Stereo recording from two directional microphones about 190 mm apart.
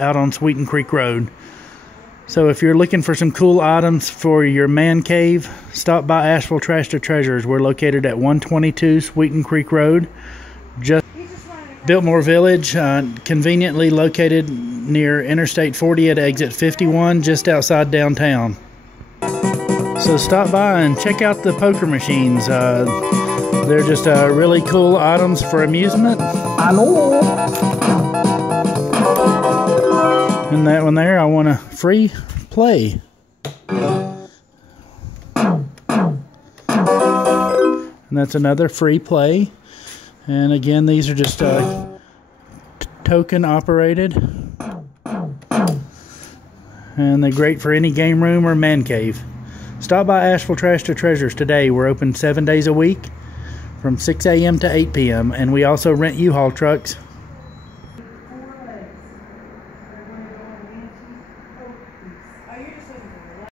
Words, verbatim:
out on Sweeten Creek Road. So if you're looking for some cool items for your man cave, stop by Asheville Trash to Treasures. We're located at one twenty-two Sweeten Creek Road, just Biltmore Village, uh, conveniently located near Interstate forty at exit fifty-one, just outside downtown. So stop by and check out the poker machines. Uh, they're just uh, really cool items for amusement. I know. And that one there, I want a free play. And that's another free play. And again, these are just uh, token operated. And they're great for any game room or man cave. Stop by Asheville Trash to Treasures today. We're open seven days a week from six A M to eight P M And we also rent U-Haul trucks.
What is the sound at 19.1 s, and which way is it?
Music, 5° left (ahead or behind).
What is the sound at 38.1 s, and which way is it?
Speech, 10° left (ahead or behind).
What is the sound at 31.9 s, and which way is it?
Speech, 25° left (ahead or behind).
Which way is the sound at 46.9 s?
20° left (ahead or behind).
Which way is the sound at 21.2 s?
5° left (ahead or behind).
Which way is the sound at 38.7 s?
30° left (ahead or behind).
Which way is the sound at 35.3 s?
Centre (ahead or behind).